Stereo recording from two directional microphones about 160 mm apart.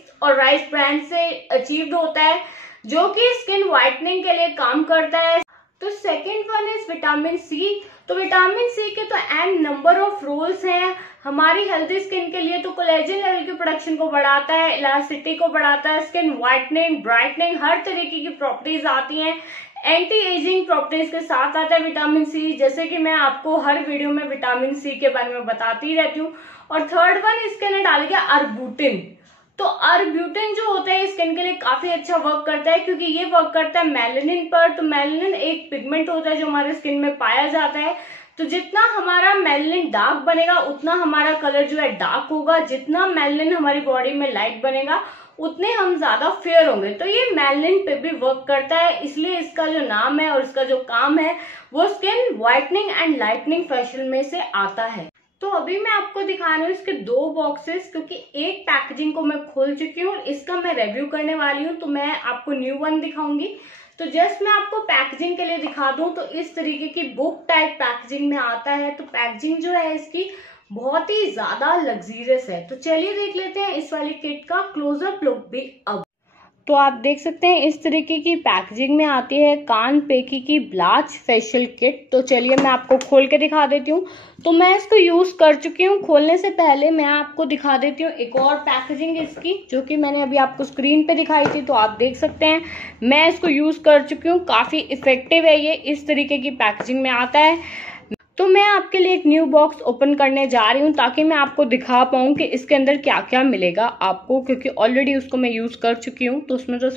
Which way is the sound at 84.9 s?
10° left (ahead or behind).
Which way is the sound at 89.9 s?
30° left (ahead or behind).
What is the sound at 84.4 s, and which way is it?
A woman's voice, 25° left (ahead or behind).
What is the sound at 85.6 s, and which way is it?
A woman's voice, 5° left (ahead or behind).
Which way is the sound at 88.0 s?
75° left (ahead or behind).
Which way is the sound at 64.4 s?
15° left (ahead or behind).